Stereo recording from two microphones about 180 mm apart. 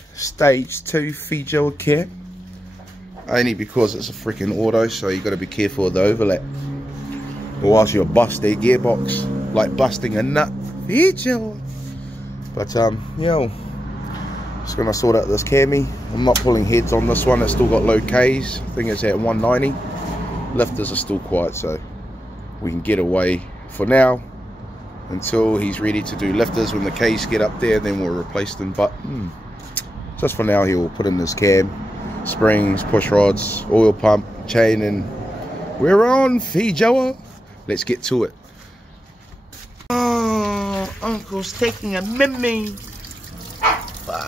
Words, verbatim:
stage two Fijo kit, only because it's a freaking auto, so you got to be careful of the overlap, or else you'll bust their gearbox like busting a nut. Fijo. But um, yeah, just gonna sort out this cami. I'm not pulling heads on this one. It's still got low K's. I think it's at one ninety. Lifters are still quiet, so we can get away for now until he's ready to do lifters. When the K's get up there, then we'll replace them. But hmm, just for now, he'll put in his cam, springs, push rods, oil pump, chain, and we're on, Fijo. Let's get to it. Oh, Uncle's taking a mimi.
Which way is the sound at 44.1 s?
Centre (ahead or behind).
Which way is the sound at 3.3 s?
Centre (ahead or behind).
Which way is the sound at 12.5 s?
20° left (ahead or behind).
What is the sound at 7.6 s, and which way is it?
Speech, 15° left (ahead or behind).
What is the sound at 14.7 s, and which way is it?
Speech, 20° left (ahead or behind).